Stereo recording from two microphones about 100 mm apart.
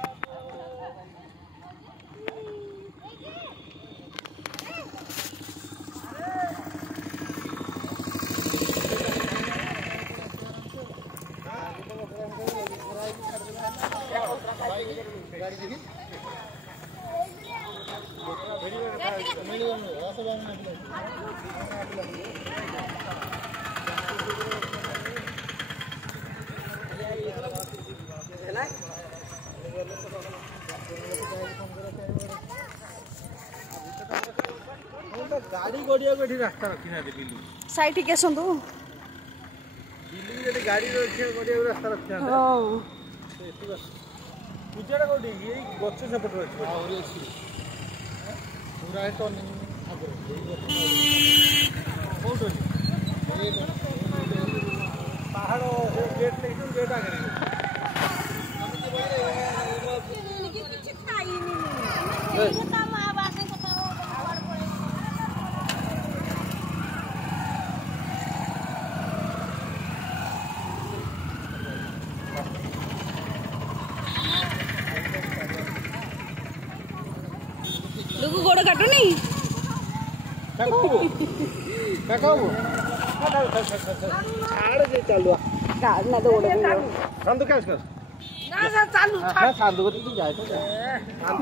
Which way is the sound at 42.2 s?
45° right (ahead or behind).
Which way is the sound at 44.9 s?
40° right (ahead or behind).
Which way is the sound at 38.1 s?
30° right (ahead or behind).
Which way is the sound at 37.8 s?
15° right (ahead or behind).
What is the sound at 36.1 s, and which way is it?
Speech, 35° right (ahead or behind).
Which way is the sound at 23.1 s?
Centre (ahead or behind).